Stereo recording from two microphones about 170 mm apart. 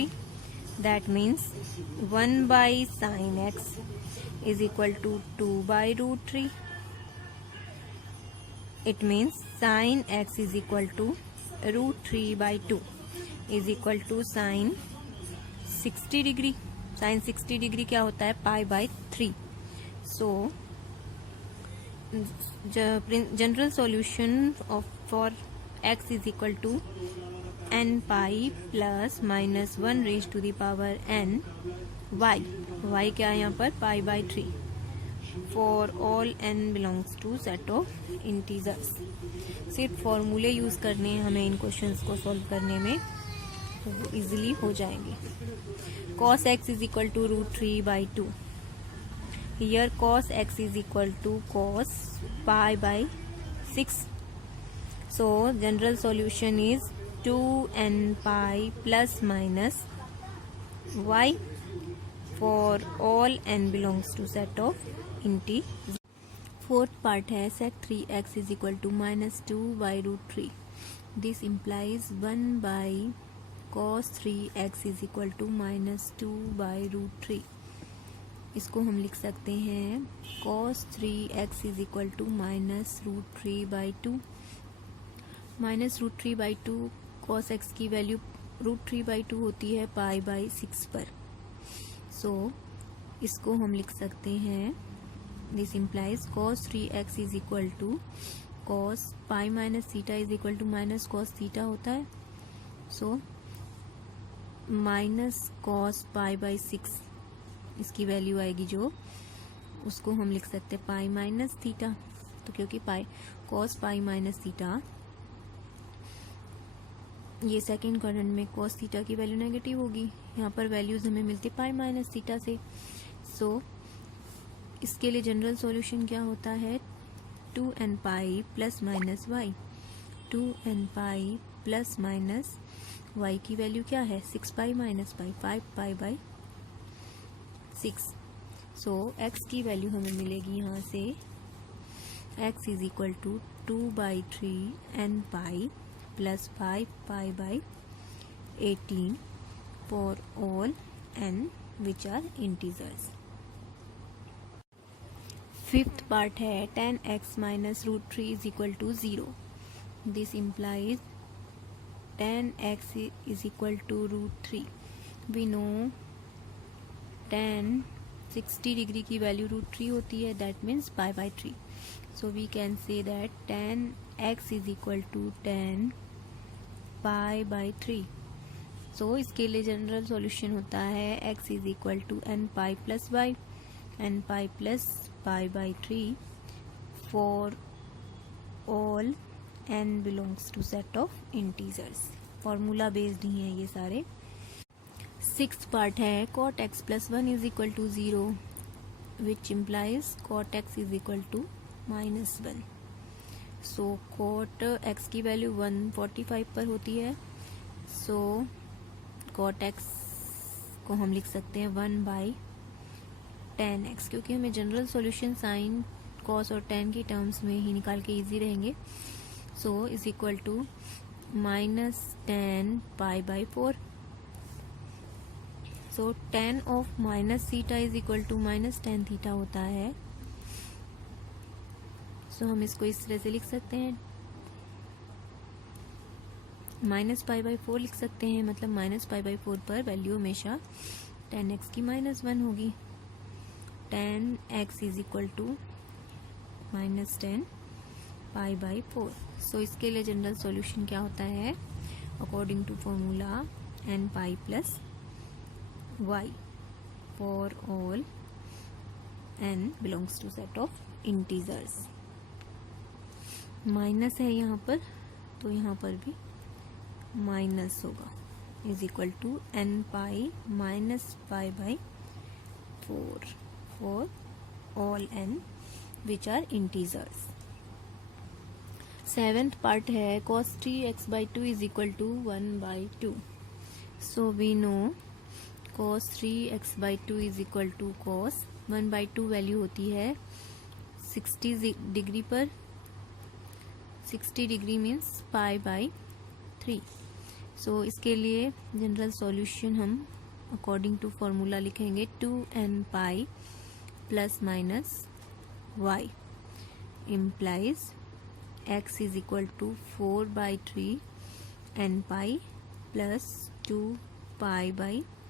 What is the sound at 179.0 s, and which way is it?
Speech, 60° left (ahead or behind).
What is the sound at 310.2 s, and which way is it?
Speech, 60° left (ahead or behind).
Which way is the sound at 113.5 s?
60° left (ahead or behind).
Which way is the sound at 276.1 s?
40° left (ahead or behind).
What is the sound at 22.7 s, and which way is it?
A woman's voice, 55° left (ahead or behind).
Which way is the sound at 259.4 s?
60° left (ahead or behind).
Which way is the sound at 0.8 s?
55° left (ahead or behind).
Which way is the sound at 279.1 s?
55° left (ahead or behind).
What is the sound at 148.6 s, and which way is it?
A woman's voice, 60° left (ahead or behind).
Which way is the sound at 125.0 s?
60° left (ahead or behind).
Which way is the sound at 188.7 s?
60° left (ahead or behind).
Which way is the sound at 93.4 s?
60° left (ahead or behind).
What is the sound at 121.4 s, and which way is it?
Speech, 50° left (ahead or behind).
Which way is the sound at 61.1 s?
45° left (ahead or behind).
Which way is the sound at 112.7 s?
45° left (ahead or behind).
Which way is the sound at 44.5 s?
45° left (ahead or behind).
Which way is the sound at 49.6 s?
45° left (ahead or behind).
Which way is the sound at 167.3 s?
55° left (ahead or behind).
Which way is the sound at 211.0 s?
60° left (ahead or behind).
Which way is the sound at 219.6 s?
60° left (ahead or behind).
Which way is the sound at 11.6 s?
55° left (ahead or behind).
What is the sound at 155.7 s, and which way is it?
Speech, 55° left (ahead or behind).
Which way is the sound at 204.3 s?
60° left (ahead or behind).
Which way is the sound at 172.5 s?
60° left (ahead or behind).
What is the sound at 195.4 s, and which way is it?
Speech, 60° left (ahead or behind).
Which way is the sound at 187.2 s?
60° left (ahead or behind).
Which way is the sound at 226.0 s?
50° left (ahead or behind).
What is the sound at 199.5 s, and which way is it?
Speech, 55° left (ahead or behind).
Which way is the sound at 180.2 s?
60° left (ahead or behind).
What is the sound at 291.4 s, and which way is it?
Speech, 65° left (ahead or behind).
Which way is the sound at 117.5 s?
60° left (ahead or behind).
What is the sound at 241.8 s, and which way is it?
A woman's voice, 60° left (ahead or behind).